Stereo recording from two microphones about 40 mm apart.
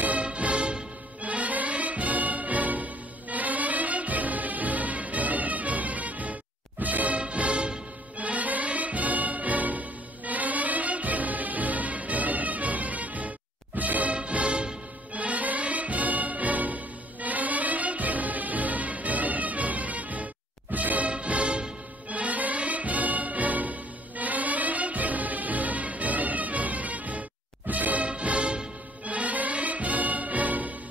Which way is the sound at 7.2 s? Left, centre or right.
Right.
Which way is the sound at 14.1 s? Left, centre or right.
Right.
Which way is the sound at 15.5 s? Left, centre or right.
Right.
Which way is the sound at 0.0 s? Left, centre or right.
Right.